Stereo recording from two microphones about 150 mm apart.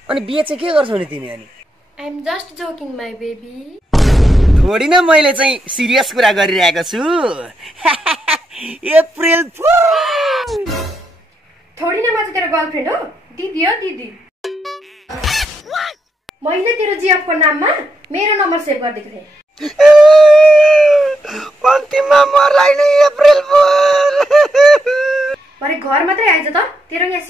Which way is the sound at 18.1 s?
40° right (ahead or behind).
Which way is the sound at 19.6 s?
Centre (ahead or behind).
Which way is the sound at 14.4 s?
Centre (ahead or behind).